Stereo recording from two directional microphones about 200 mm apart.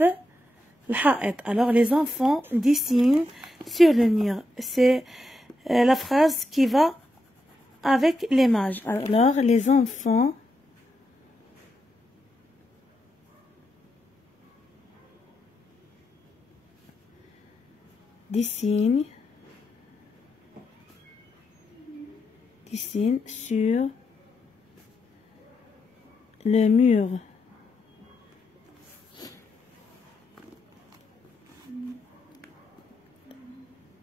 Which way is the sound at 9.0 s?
30° left (ahead or behind).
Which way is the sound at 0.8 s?
10° right (ahead or behind).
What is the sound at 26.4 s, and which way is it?
Speech, 35° left (ahead or behind).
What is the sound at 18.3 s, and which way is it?
Speech, 35° left (ahead or behind).